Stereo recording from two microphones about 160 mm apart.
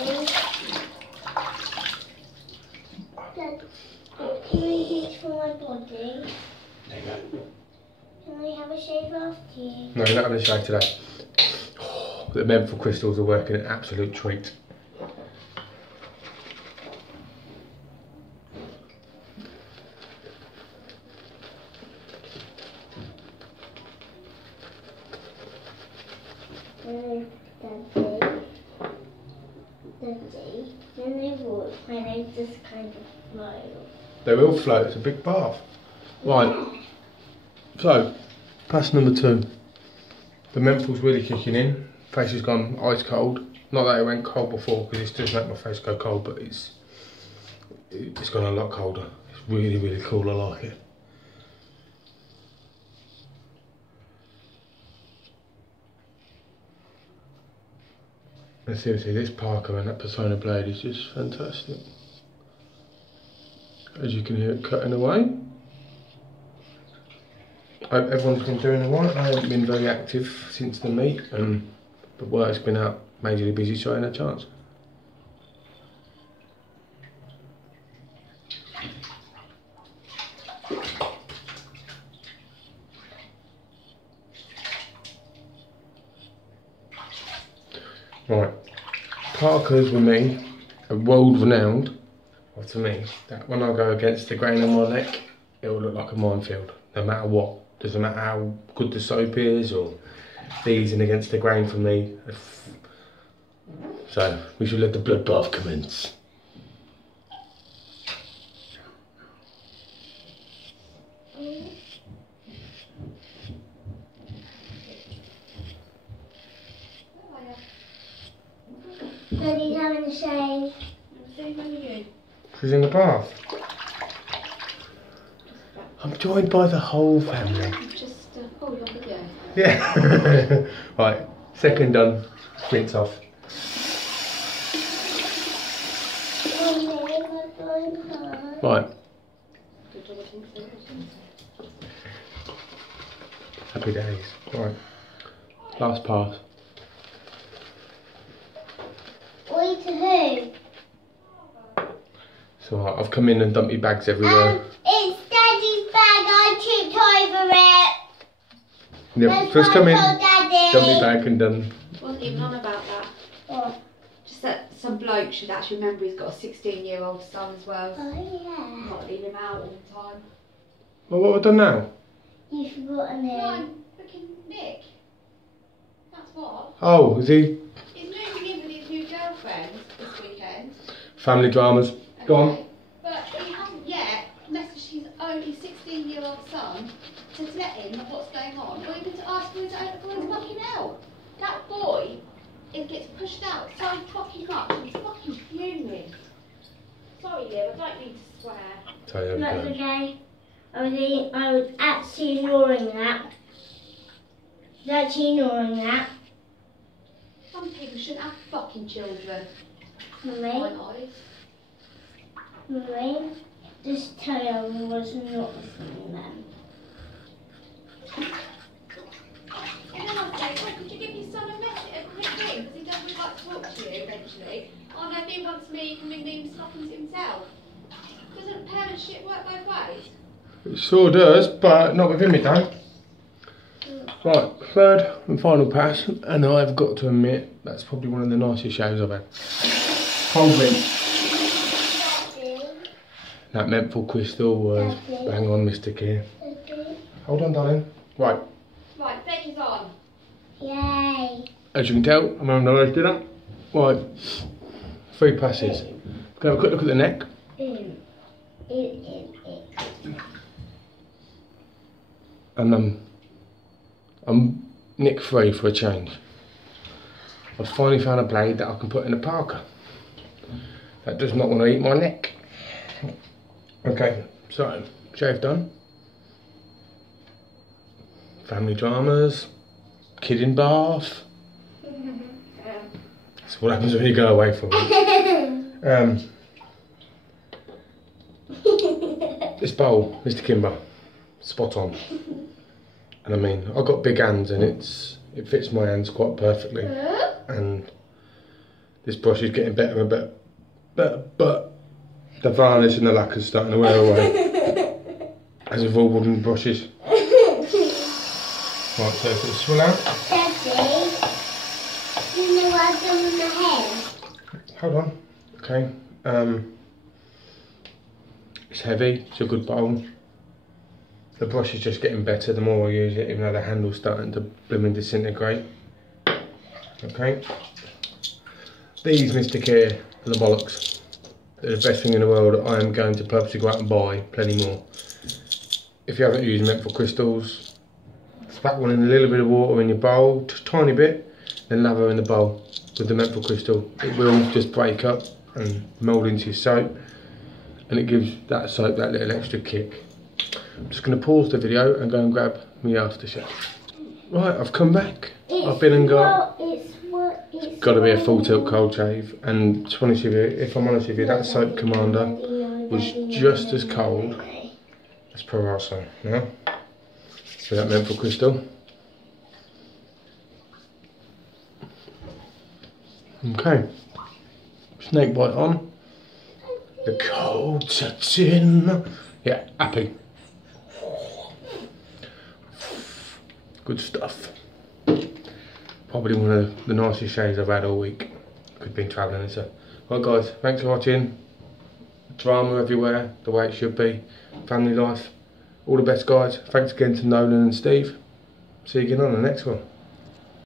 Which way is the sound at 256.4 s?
15° right (ahead or behind).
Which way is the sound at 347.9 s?
5° right (ahead or behind).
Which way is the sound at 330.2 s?
5° left (ahead or behind).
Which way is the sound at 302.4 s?
15° right (ahead or behind).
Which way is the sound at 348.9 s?
5° left (ahead or behind).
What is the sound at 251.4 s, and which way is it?
Speech, 5° right (ahead or behind).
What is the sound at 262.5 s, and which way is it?
A man's voice, 15° right (ahead or behind).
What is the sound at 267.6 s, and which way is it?
Speech, centre (ahead or behind).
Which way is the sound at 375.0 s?
Centre (ahead or behind).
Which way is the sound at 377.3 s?
Centre (ahead or behind).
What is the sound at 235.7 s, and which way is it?
Speech, 10° left (ahead or behind).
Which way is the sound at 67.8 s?
Centre (ahead or behind).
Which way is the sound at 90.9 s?
5° left (ahead or behind).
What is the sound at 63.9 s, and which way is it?
Speech, centre (ahead or behind).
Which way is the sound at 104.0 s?
Centre (ahead or behind).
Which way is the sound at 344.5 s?
Centre (ahead or behind).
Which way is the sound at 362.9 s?
Centre (ahead or behind).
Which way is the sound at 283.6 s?
5° left (ahead or behind).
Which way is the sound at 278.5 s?
5° left (ahead or behind).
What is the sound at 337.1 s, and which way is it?
Speech, 15° left (ahead or behind).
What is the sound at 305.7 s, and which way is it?
Speech, 5° left (ahead or behind).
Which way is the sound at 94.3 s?
5° left (ahead or behind).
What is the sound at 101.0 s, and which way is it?
Speech, 10° left (ahead or behind).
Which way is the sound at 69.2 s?
10° left (ahead or behind).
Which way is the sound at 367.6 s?
5° left (ahead or behind).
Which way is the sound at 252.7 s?
15° right (ahead or behind).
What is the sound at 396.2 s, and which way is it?
Speech, 5° left (ahead or behind).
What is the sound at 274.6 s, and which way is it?
Speech, 5° left (ahead or behind).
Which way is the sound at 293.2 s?
5° left (ahead or behind).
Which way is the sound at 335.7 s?
5° left (ahead or behind).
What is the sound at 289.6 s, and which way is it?
Speech, 5° right (ahead or behind).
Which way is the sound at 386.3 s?
Centre (ahead or behind).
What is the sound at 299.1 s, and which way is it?
Speech, centre (ahead or behind).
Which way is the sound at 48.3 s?
5° left (ahead or behind).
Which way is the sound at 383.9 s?
10° left (ahead or behind).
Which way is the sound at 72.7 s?
5° left (ahead or behind).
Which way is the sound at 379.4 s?
Centre (ahead or behind).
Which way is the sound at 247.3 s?
5° left (ahead or behind).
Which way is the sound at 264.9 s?
Centre (ahead or behind).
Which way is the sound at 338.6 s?
10° left (ahead or behind).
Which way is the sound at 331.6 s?
20° left (ahead or behind).